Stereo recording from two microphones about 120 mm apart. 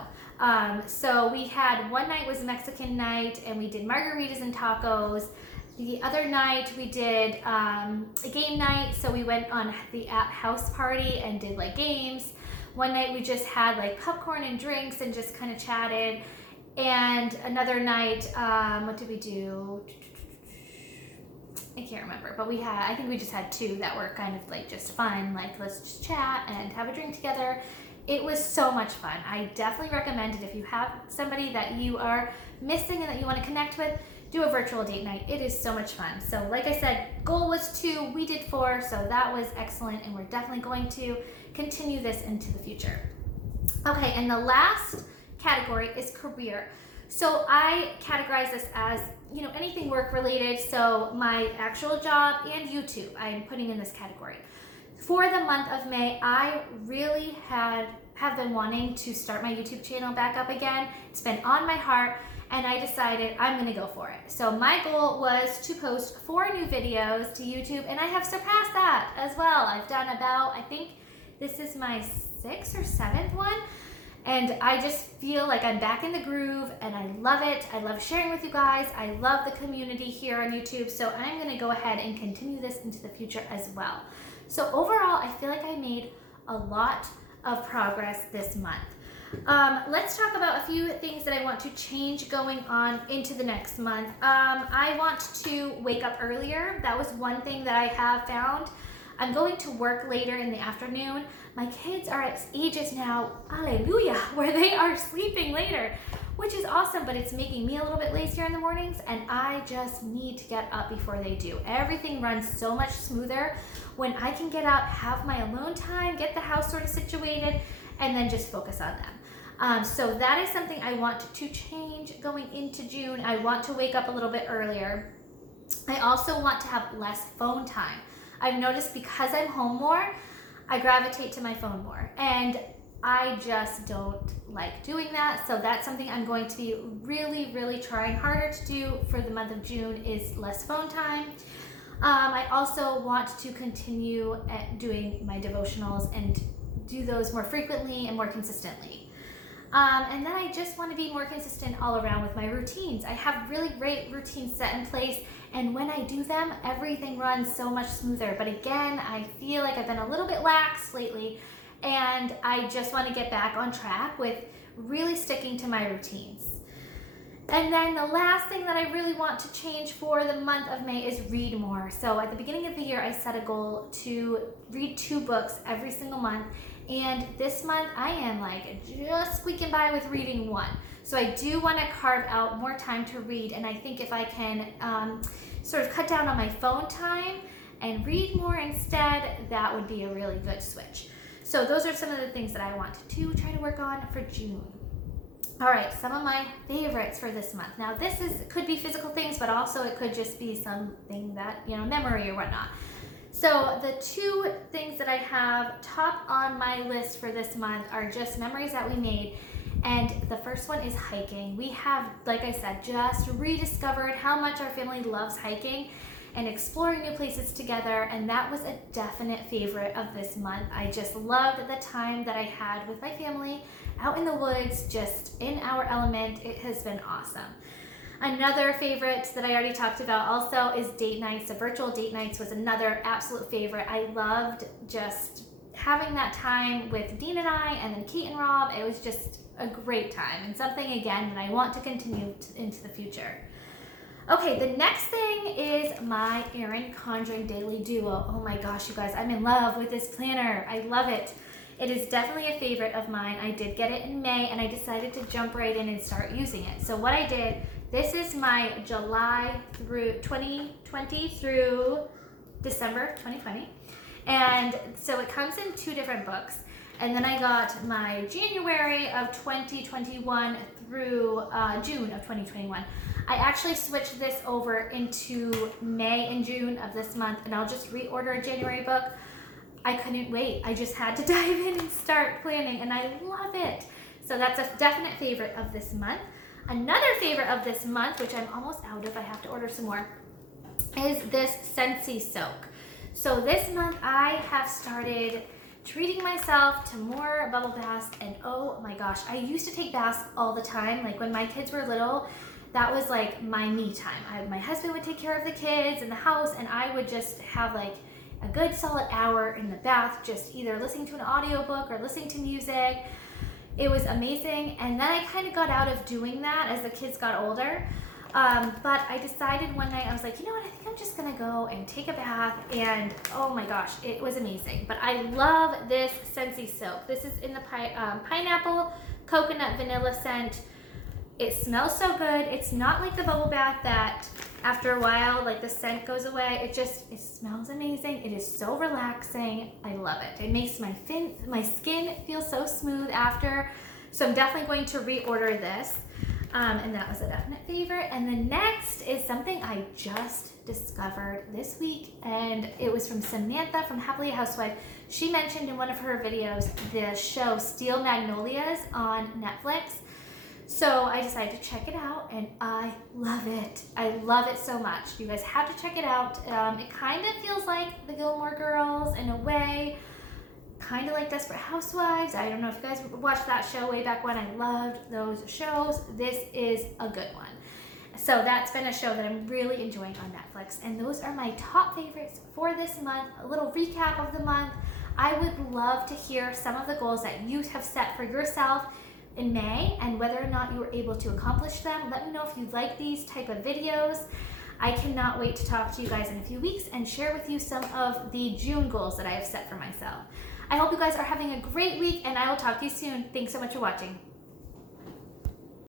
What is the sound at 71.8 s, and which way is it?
A woman's voice, 20° left (ahead or behind).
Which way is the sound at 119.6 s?
25° left (ahead or behind).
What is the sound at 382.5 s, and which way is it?
A woman's voice, 25° left (ahead or behind).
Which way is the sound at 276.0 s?
20° left (ahead or behind).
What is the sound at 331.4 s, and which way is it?
A woman's voice, 15° left (ahead or behind).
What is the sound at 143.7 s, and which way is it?
A woman's voice, 20° left (ahead or behind).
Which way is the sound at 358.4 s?
20° left (ahead or behind).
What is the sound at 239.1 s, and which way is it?
A woman's voice, 20° left (ahead or behind).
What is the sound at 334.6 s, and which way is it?
A woman's voice, 20° left (ahead or behind).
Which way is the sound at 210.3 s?
20° left (ahead or behind).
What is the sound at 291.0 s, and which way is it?
A woman's voice, 10° left (ahead or behind).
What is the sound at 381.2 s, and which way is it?
A woman's voice, 20° left (ahead or behind).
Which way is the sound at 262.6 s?
20° left (ahead or behind).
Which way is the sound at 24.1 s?
20° left (ahead or behind).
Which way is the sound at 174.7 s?
20° left (ahead or behind).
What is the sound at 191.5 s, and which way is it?
A woman's voice, 25° left (ahead or behind).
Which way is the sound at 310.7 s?
20° left (ahead or behind).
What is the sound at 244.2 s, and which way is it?
A woman's voice, 25° left (ahead or behind).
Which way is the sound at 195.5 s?
25° left (ahead or behind).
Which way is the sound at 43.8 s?
25° left (ahead or behind).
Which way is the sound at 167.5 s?
20° left (ahead or behind).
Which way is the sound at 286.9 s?
15° left (ahead or behind).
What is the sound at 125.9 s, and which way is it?
A woman's voice, 25° left (ahead or behind).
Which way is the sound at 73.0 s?
20° left (ahead or behind).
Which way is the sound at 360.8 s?
20° left (ahead or behind).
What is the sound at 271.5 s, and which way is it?
A woman's voice, 20° left (ahead or behind).